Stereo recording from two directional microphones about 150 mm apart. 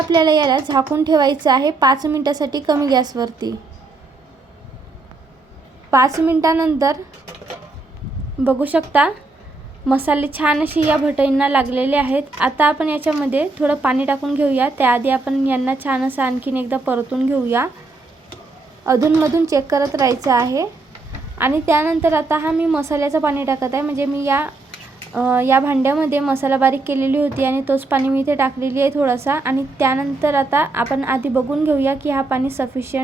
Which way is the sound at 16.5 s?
10° right (ahead or behind).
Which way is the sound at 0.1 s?
30° right (ahead or behind).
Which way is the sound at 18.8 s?
20° right (ahead or behind).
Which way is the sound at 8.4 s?
10° right (ahead or behind).